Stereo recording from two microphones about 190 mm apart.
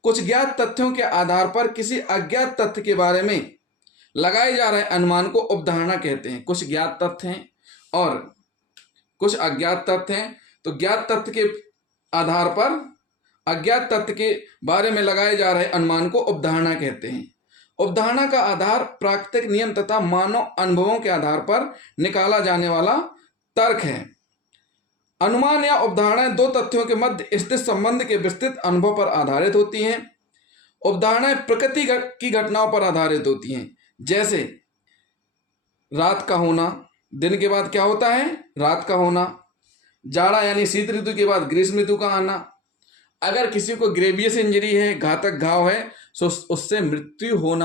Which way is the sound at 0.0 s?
30° left (ahead or behind).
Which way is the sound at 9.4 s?
25° left (ahead or behind).